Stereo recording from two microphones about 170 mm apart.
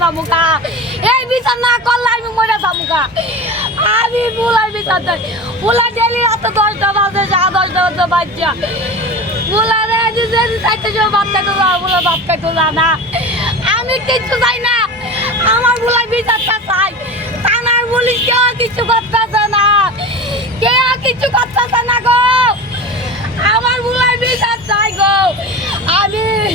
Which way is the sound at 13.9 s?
30° right (ahead or behind).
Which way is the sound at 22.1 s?
30° right (ahead or behind).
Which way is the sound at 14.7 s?
30° right (ahead or behind).